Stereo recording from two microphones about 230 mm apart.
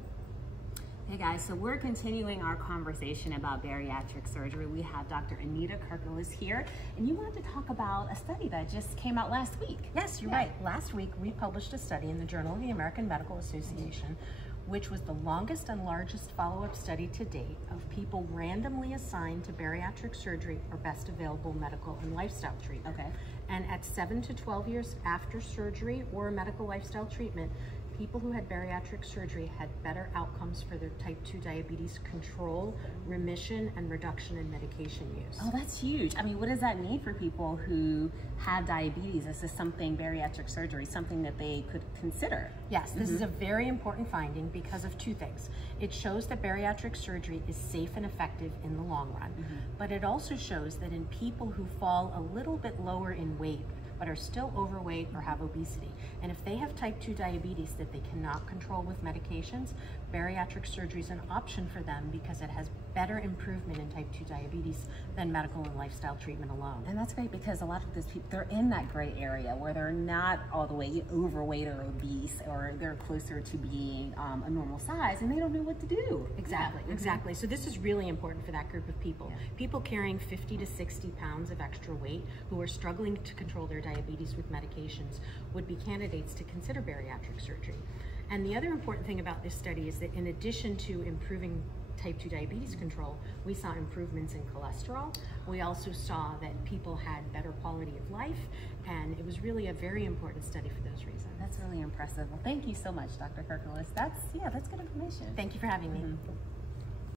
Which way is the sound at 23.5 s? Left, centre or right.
Centre.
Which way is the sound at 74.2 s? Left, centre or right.
Centre.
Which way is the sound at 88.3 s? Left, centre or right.
Centre.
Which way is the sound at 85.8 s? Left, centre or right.
Centre.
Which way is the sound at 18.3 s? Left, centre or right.
Centre.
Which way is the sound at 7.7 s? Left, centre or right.
Centre.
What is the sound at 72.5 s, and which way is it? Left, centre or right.
A woman's voice, centre.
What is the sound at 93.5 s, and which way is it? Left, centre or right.
A woman's voice, centre.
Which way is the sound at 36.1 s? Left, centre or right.
Centre.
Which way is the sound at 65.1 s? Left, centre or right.
Centre.